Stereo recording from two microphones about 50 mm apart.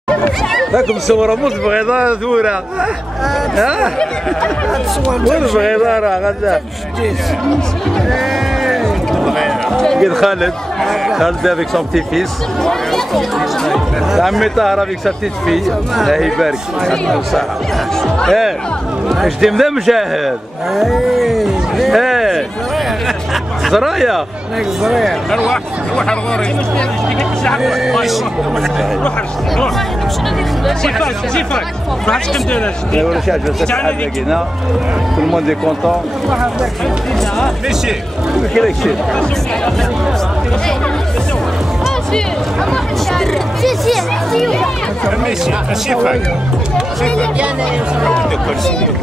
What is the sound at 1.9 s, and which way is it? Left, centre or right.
Speech, right.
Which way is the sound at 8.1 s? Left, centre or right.
Centre.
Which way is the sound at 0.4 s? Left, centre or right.
Centre.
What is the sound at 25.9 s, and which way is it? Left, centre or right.
Speech, centre.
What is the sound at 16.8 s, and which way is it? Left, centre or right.
Speech, centre.